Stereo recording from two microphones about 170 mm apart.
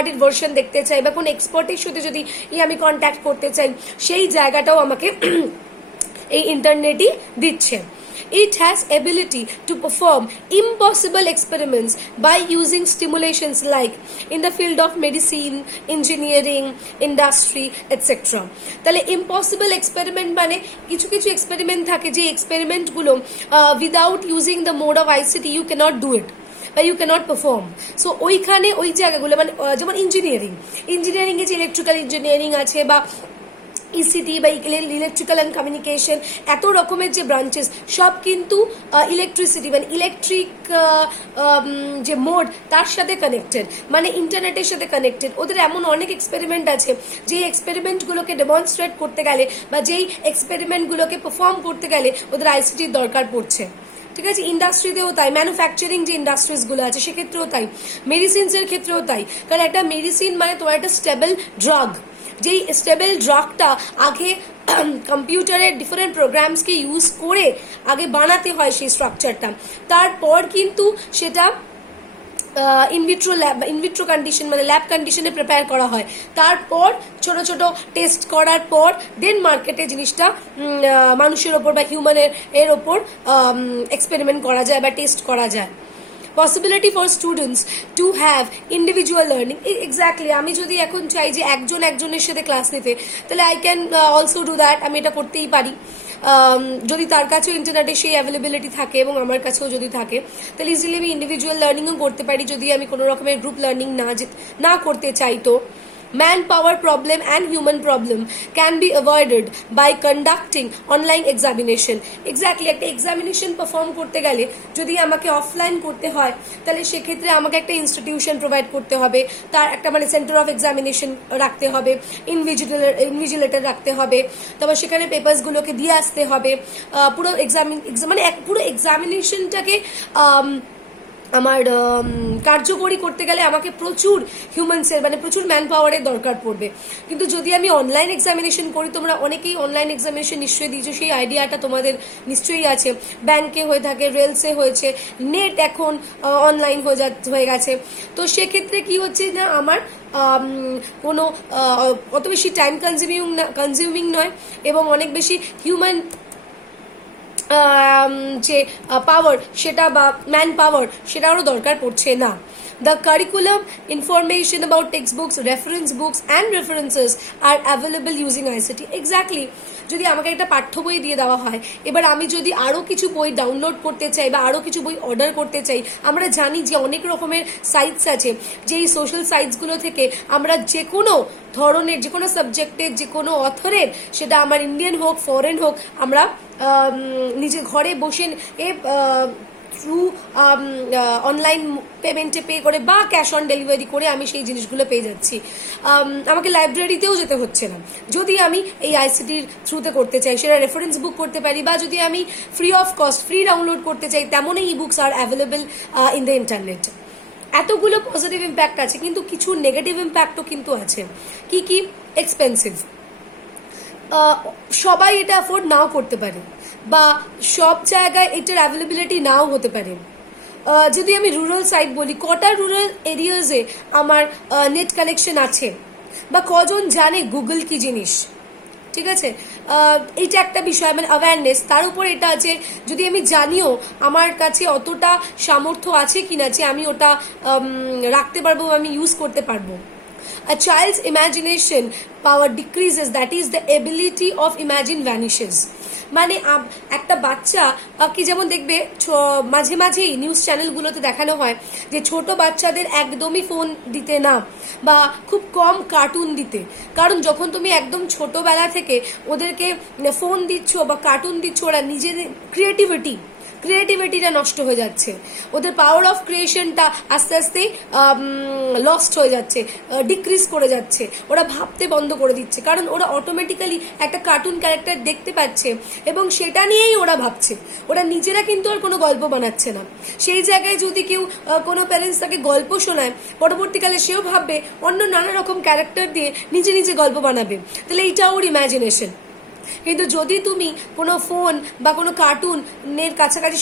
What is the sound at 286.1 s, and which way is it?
A woman's voice, 10° left (ahead or behind).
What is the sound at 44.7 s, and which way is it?
Speech, 40° left (ahead or behind).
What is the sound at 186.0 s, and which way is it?
Speech, 40° left (ahead or behind).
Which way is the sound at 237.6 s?
40° left (ahead or behind).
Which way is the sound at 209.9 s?
40° left (ahead or behind).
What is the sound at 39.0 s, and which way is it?
A woman's voice, 10° left (ahead or behind).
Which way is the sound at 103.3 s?
10° left (ahead or behind).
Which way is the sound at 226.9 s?
10° left (ahead or behind).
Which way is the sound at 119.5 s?
40° left (ahead or behind).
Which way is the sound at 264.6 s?
45° left (ahead or behind).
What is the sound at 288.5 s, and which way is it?
A woman's voice, 10° left (ahead or behind).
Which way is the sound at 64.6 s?
40° left (ahead or behind).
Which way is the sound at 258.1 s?
10° left (ahead or behind).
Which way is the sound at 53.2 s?
15° left (ahead or behind).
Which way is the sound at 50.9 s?
40° left (ahead or behind).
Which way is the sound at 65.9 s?
40° left (ahead or behind).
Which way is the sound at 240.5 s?
10° left (ahead or behind).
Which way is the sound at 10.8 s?
40° left (ahead or behind).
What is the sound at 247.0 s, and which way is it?
A woman's voice, 40° left (ahead or behind).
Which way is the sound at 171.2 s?
45° left (ahead or behind).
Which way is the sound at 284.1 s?
40° left (ahead or behind).